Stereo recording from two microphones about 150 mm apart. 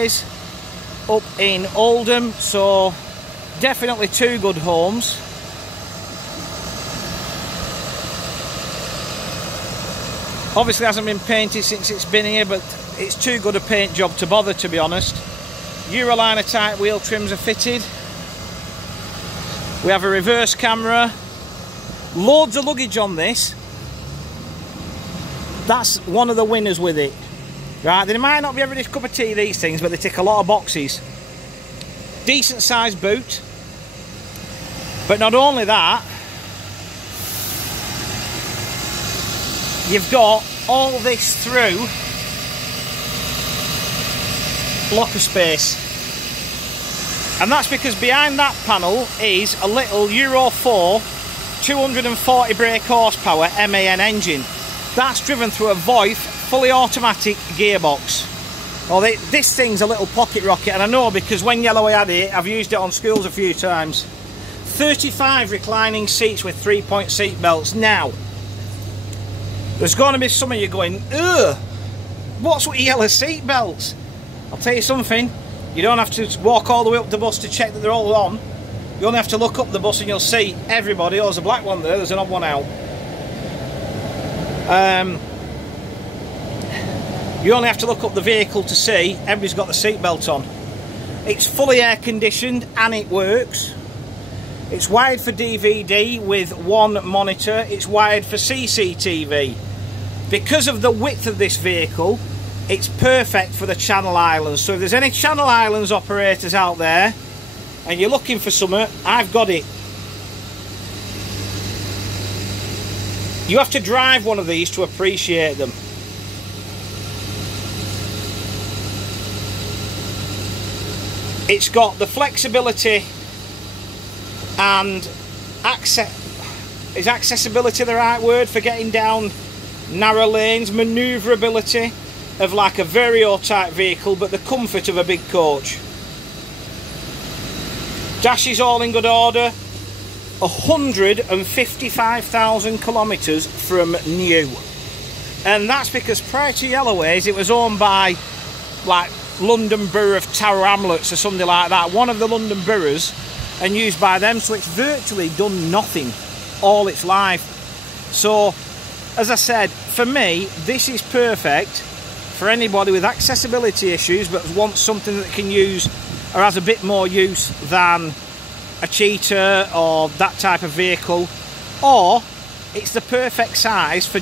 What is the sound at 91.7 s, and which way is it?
Speech, 10° right (ahead or behind).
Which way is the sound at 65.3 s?
15° right (ahead or behind).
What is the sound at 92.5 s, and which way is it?
Speech, 5° left (ahead or behind).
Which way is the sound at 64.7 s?
15° right (ahead or behind).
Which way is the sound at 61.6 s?
15° left (ahead or behind).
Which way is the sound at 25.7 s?
30° left (ahead or behind).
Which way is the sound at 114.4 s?
5° right (ahead or behind).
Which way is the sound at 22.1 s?
20° left (ahead or behind).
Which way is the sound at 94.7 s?
15° left (ahead or behind).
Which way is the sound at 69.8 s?
15° left (ahead or behind).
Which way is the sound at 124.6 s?
Centre (ahead or behind).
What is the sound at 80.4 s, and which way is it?
Speech, 5° right (ahead or behind).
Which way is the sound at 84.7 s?
5° left (ahead or behind).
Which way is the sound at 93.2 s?
15° left (ahead or behind).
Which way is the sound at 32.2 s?
10° right (ahead or behind).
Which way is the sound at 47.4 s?
5° left (ahead or behind).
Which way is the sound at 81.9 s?
10° left (ahead or behind).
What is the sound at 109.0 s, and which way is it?
Speech, 5° left (ahead or behind).